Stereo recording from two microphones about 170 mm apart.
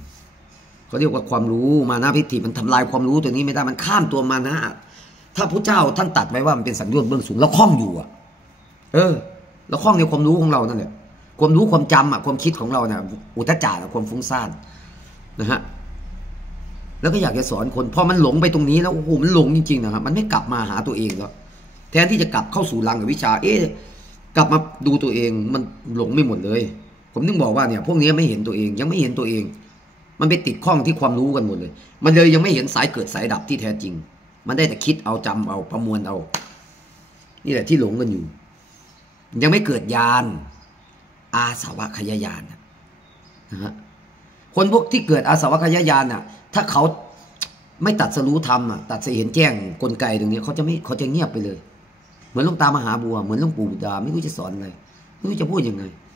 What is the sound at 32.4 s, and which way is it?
A man's voice, 5° left (ahead or behind).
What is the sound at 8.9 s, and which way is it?
A man's voice, 10° left (ahead or behind).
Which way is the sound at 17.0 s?
15° left (ahead or behind).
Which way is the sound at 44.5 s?
15° left (ahead or behind).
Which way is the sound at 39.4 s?
10° left (ahead or behind).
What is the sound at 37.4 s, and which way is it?
A man's voice, 15° left (ahead or behind).